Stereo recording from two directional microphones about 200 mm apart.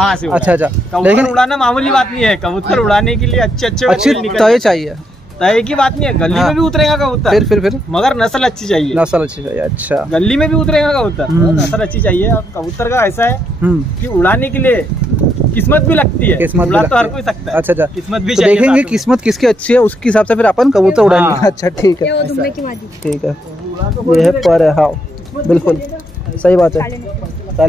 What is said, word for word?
हाँ से अच्छा अच्छा, लेकिन उड़ाना मामूली बात नहीं है। कबूतर उड़ाने के लिए अच्छे अच्छे अच्छी तय चाहिए, तय की बात नहीं है। गली हाँ। में भी उतरेगा कबूतर, फिर फिर फिर मगर नस्ल अच्छी चाहिए, नस्ल अच्छी चाहिए। अच्छा, गली में भी उतरेगा कबूतर, नस्ल अच्छी चाहिए। अब कबूतर का ऐसा है कि उड़ाने के लिए किस्मत भी लगती है, किस्मत उड़ा तो हर कोई सकता है। अच्छा अच्छा, किस्मत भी चाहिए। देखेंगे किस्मत किसकी अच्छी है, उसके हिसाब से फिर अपन कबूतर उड़ाएंगे। अच्छा ठीक है, ठीक है। ये है पर हाँ बिल्कुल सही बात है।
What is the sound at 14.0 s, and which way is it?
Speech, 10° left (ahead or behind).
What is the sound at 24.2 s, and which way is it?
Speech, centre (ahead or behind).